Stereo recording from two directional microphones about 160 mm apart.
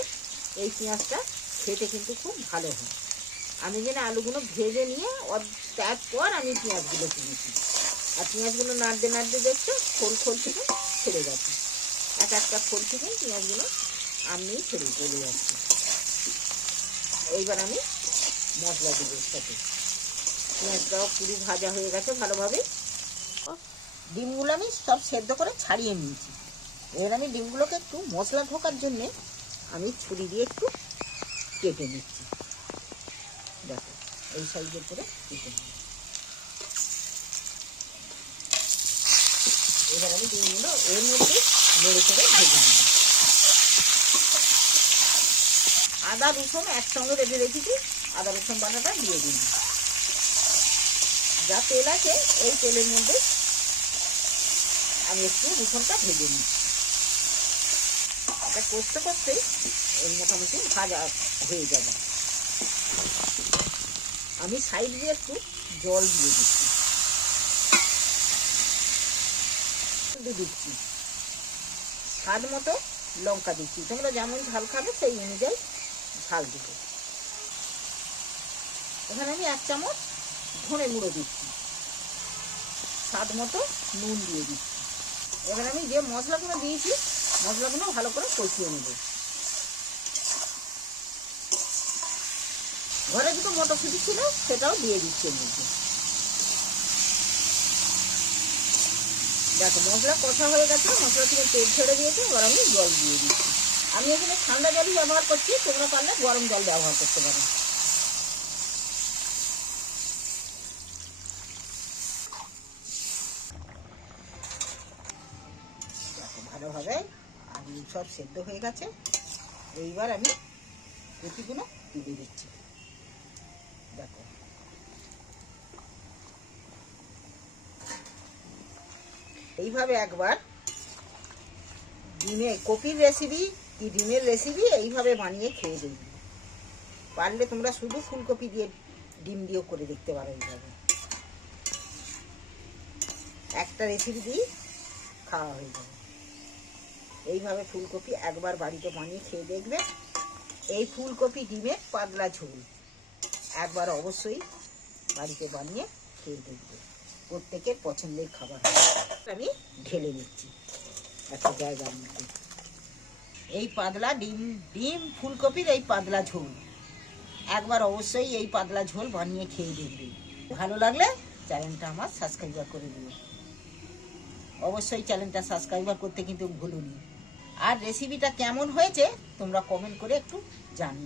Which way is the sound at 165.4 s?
Centre (ahead or behind).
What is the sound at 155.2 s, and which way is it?
Stir, 25° right (ahead or behind).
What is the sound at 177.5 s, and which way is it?
A woman's voice, centre (ahead or behind).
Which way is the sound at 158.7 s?
40° right (ahead or behind).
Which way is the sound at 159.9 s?
5° left (ahead or behind).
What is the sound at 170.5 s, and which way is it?
A woman's voice, 10° left (ahead or behind).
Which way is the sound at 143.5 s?
15° right (ahead or behind).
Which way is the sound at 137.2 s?
15° right (ahead or behind).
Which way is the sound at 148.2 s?
15° right (ahead or behind).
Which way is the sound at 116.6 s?
15° right (ahead or behind).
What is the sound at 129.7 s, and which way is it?
Speech, 15° right (ahead or behind).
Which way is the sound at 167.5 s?
Centre (ahead or behind).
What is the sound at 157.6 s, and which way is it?
Stir, 25° right (ahead or behind).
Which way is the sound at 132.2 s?
15° right (ahead or behind).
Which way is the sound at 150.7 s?
15° right (ahead or behind).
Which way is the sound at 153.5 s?
15° right (ahead or behind).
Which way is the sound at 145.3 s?
20° right (ahead or behind).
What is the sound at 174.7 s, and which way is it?
A woman's voice, 5° left (ahead or behind).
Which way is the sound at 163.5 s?
Centre (ahead or behind).